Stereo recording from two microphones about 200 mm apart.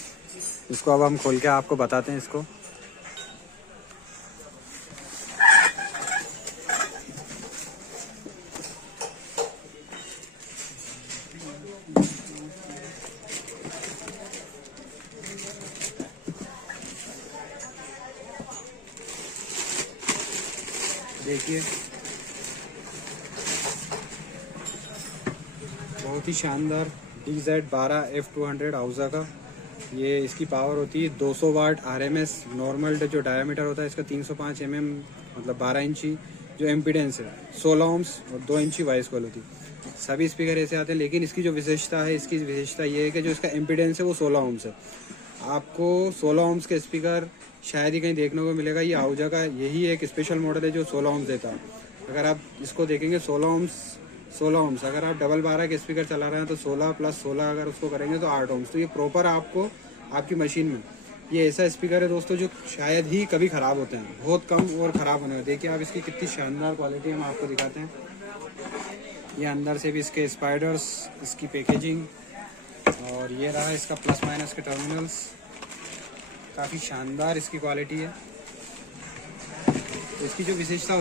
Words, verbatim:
इसको अब हम खोल के आपको बताते हैं इसको। देखिए बहुत ही शानदार डी जेड बारह एफ टू हंड्रेड हाउजा का। ये इसकी पावर होती है दो सौ what R M S. Normal जो डायमीटर होता है इसका तीन सौ पाँच एम एम मतलब बारह इंची। जो एम्पीडेंस है सोलह ओम्स और दो इंची वॉइस कॉल होती है। सभी स्पीकर ऐसे आते हैं, लेकिन इसकी जो विशेषता है इसकी विशेषता ये है कि जो इसका एम्पीडेंस है वो सोलह ओम्स है। आपको सोलह ओम्स के स्पीकर शायद ही कहीं देखने को मिलेगा। ये आहुजा का यही एक स्पेशल मॉडल है जो सोलह ओम्स देता है। अगर आप इसको देखेंगे सोलह ओम्स सोलह ओम्स अगर आप डबल बारह के स्पीकर चला रहे हैं तो सोलह प्लस सोलह अगर उसको करेंगे तो आठ ओम्स। तो ये प्रॉपर आपको आपकी मशीन में ये ऐसा स्पीकर है दोस्तों जो शायद ही कभी ख़राब होते हैं, बहुत कम और ख़राब होने। देखिए आप इसकी कितनी शानदार क्वालिटी हम आपको दिखाते हैं। ये अंदर से भी इसके स्पाइडर्स, इसकी पैकेजिंग, और ये रहा इसका प्लस माइनस के टर्मिनल्स। काफ़ी शानदार इसकी क्वालिटी है। इसकी जो विशेषता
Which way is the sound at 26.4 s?
30° right (ahead or behind).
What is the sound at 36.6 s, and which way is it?
A man's voice, 30° right (ahead or behind).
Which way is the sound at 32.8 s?
35° right (ahead or behind).